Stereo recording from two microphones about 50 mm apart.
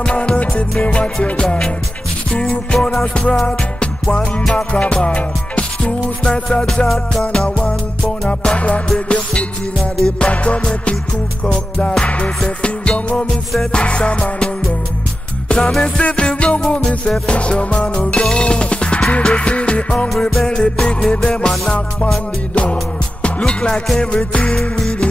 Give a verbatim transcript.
Man, don't tell me what you got. Two pound of sprat, one back of bar. Two slices of jack and a one pound of pot. I beg you put in a the pot to make it cook up that. Me say fi wrong, oh me say fisherman no wrong. Now me say fi wrong, oh me say fisherman no wrong. See the city hungry belly picnic them and knock on the door. Look like everything we did.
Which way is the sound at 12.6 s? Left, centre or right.
Left.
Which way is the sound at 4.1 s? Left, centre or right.
Left.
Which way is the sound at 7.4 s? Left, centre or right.
Centre.